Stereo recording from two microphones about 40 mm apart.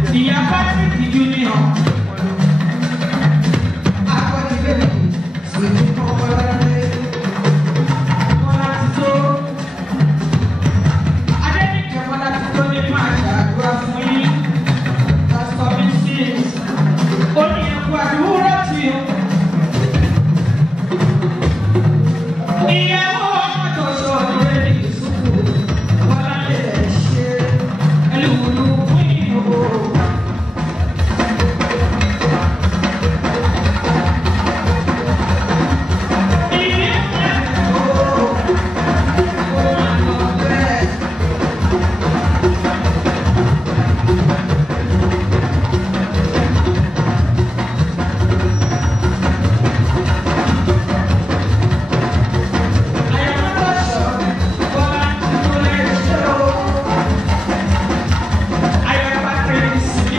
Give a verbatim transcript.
Il y a Patrick Junior.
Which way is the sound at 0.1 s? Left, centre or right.
Centre.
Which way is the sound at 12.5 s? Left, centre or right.
Centre.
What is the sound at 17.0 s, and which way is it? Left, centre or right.
Music, centre.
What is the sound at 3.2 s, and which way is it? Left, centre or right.
Music, right.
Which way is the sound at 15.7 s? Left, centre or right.
Right.